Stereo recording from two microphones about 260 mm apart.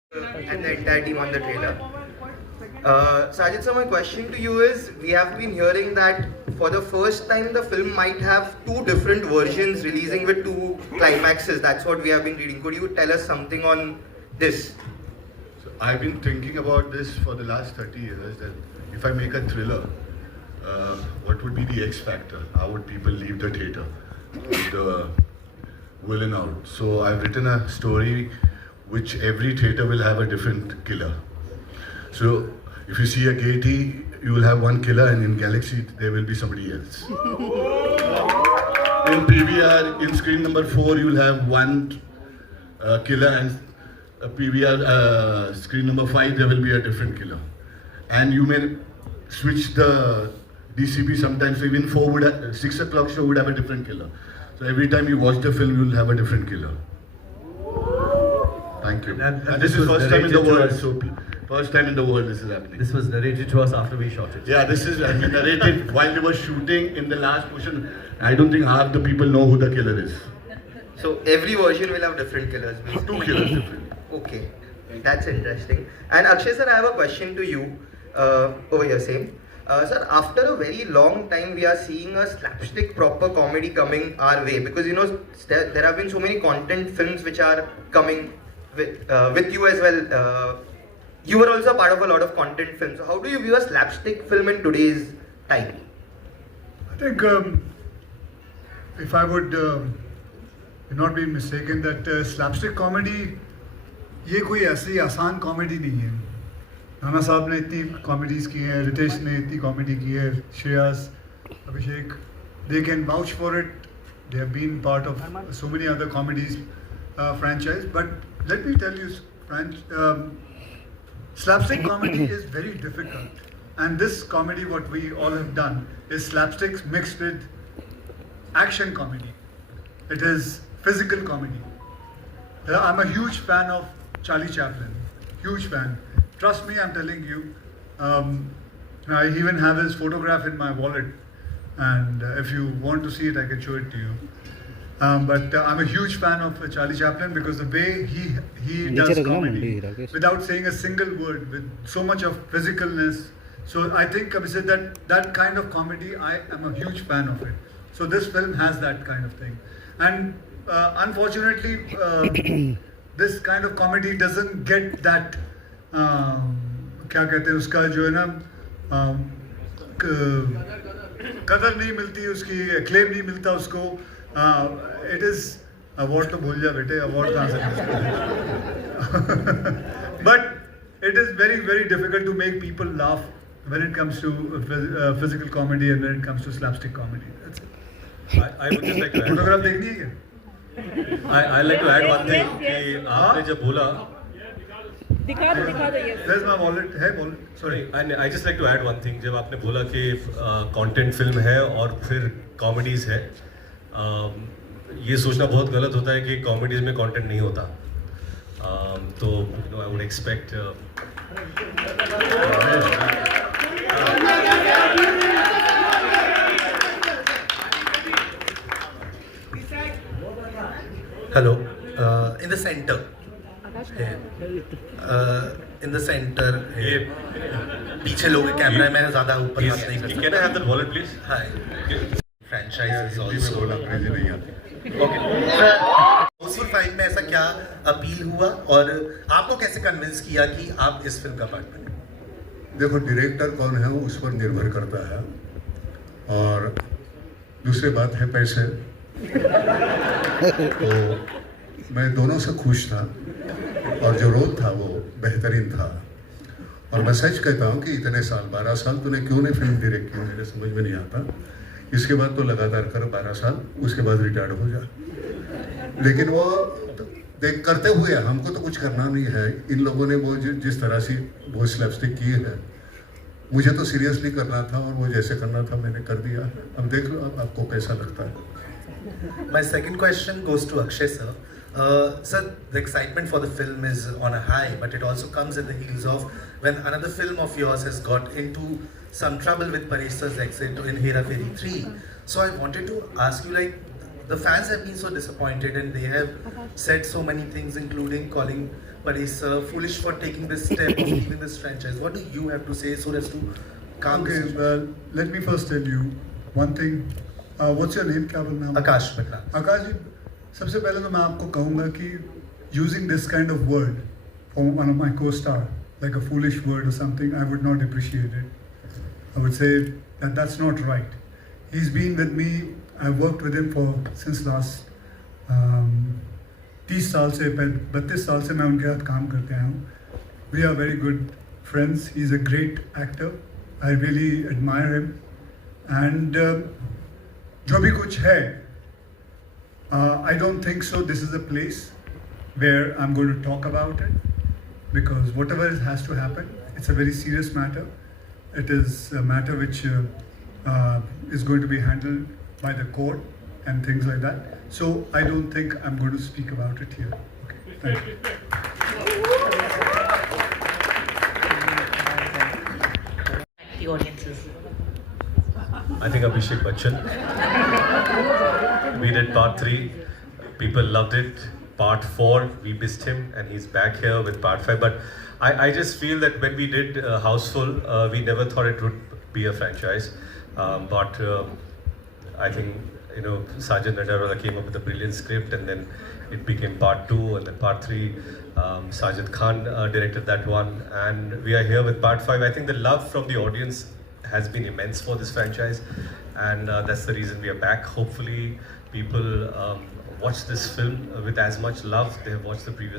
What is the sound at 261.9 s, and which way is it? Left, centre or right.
A man's voice, right.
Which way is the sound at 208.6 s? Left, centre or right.
Right.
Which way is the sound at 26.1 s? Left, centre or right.
Right.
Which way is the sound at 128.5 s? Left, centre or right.
Right.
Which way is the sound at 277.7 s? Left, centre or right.
Right.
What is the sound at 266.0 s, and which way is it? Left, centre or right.
A man's voice, right.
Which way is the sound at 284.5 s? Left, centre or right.
Right.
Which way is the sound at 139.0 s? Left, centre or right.
Right.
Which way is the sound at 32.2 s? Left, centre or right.
Right.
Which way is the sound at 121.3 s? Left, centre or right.
Right.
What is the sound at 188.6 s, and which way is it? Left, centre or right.
A man's voice, right.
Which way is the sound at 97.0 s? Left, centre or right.
Right.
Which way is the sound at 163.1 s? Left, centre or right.
Right.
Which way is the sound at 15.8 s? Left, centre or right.
Right.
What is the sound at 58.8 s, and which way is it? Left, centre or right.
A man's voice, right.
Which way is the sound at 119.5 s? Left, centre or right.
Right.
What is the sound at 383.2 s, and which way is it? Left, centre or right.
Speech, right.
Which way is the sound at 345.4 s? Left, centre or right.
Right.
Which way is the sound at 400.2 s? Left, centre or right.
Right.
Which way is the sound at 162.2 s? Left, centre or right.
Right.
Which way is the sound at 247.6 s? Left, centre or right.
Right.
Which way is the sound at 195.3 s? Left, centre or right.
Right.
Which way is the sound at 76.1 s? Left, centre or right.
Right.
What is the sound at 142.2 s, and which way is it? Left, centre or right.
A man's voice, right.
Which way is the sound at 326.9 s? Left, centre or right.
Right.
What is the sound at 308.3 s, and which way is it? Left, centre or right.
A man's voice, right.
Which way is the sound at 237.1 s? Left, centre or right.
Right.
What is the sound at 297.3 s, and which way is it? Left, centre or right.
A man's voice, right.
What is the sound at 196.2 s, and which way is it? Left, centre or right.
A man's voice, right.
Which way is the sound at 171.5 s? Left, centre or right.
Right.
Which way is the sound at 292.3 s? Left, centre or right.
Right.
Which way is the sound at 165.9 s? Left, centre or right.
Right.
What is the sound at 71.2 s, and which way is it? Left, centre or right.
A man's voice, right.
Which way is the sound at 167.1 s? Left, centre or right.
Right.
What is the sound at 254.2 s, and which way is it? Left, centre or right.
A man's voice, right.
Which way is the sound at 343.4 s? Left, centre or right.
Right.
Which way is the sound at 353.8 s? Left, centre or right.
Right.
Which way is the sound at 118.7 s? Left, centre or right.
Right.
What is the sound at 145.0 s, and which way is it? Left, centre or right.
A man's voice, right.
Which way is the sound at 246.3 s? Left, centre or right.
Right.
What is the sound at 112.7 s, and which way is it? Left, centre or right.
A man's voice, right.